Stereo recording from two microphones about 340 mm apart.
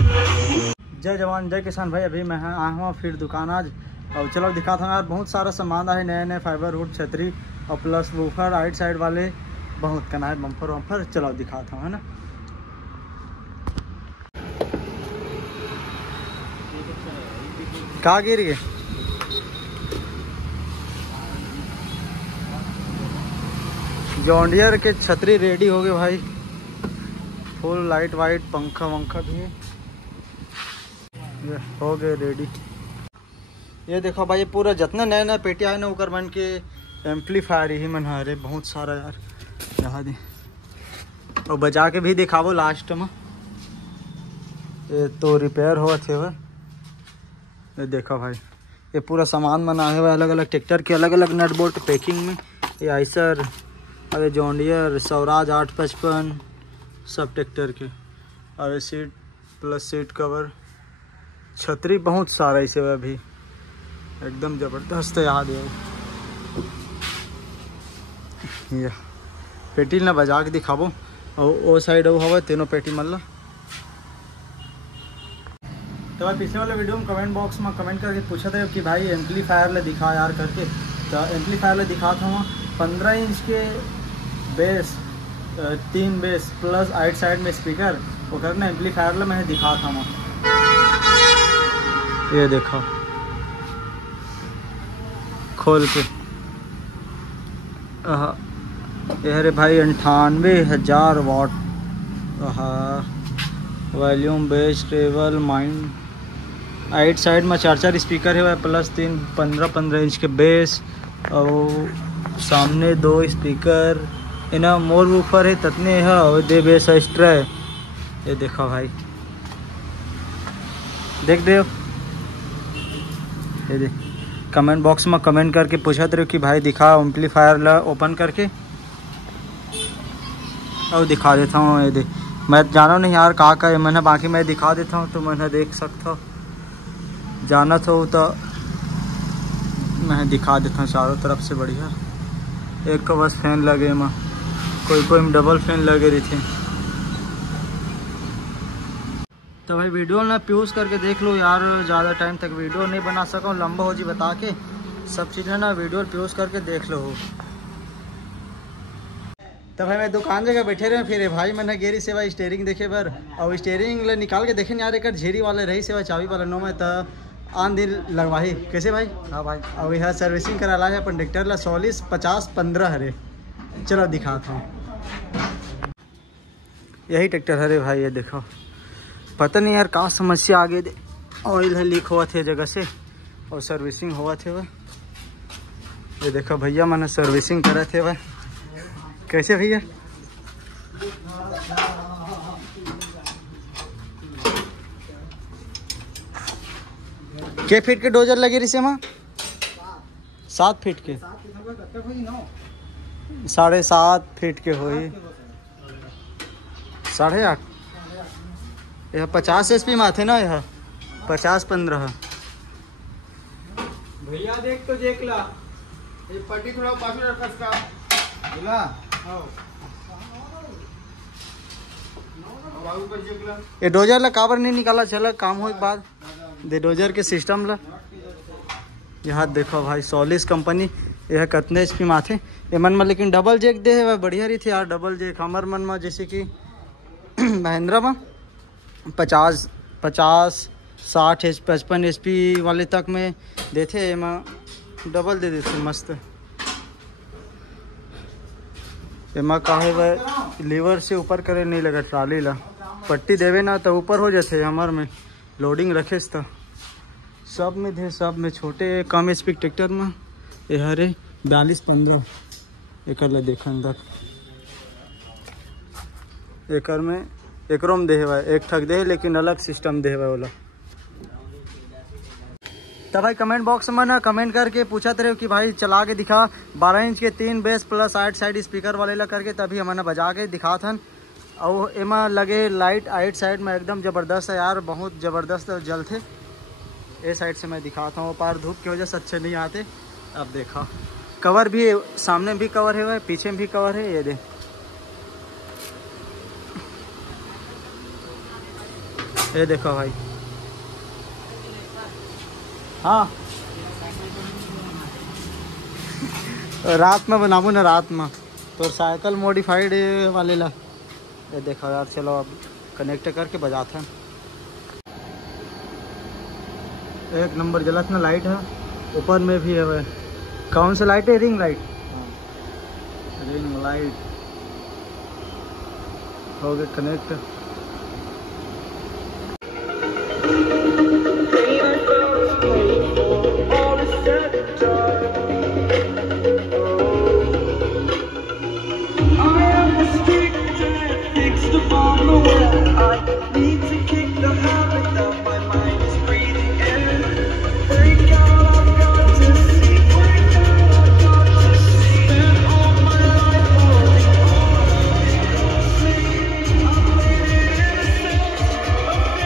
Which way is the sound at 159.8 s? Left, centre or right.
Centre.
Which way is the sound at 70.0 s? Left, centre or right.
Centre.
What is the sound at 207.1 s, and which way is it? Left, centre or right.
Speech, centre.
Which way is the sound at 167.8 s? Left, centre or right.
Centre.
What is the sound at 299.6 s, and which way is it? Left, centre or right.
Speech, centre.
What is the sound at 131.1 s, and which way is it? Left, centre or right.
Speech, centre.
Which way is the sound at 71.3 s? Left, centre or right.
Left.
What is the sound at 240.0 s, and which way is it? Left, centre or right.
Speech, centre.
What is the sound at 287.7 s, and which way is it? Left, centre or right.
Speech, centre.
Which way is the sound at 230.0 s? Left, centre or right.
Centre.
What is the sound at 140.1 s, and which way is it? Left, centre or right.
Speech, centre.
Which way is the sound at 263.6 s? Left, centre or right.
Left.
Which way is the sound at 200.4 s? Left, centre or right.
Centre.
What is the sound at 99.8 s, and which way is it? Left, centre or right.
Speech, centre.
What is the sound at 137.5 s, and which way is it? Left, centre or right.
Speech, centre.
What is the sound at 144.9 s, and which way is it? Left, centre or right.
Speech, left.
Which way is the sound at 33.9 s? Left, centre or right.
Centre.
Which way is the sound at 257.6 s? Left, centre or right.
Centre.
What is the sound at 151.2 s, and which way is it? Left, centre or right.
Speech, left.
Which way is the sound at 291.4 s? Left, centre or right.
Centre.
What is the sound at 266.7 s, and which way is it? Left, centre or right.
A man's voice, centre.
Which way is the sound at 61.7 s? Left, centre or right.
Centre.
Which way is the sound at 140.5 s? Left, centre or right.
Centre.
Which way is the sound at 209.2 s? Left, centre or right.
Centre.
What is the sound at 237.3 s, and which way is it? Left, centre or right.
A man's voice, centre.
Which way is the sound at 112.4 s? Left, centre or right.
Centre.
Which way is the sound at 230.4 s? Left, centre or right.
Centre.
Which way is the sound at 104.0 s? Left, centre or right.
Centre.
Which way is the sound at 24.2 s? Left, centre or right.
Centre.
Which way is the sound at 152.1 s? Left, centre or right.
Centre.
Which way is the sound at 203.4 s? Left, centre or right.
Centre.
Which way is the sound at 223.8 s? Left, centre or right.
Centre.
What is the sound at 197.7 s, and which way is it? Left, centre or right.
Speech, centre.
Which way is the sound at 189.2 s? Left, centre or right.
Centre.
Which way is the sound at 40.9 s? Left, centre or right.
Right.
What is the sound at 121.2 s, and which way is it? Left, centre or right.
Speech, centre.